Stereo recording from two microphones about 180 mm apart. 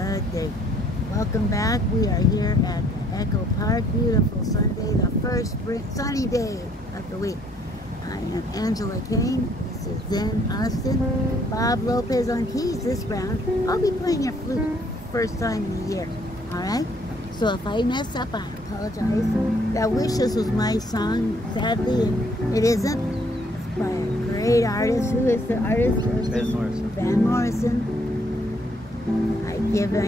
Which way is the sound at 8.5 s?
20° left (ahead or behind).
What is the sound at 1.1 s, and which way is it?
Speech, 15° left (ahead or behind).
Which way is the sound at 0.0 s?
20° left (ahead or behind).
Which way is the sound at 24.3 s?
20° left (ahead or behind).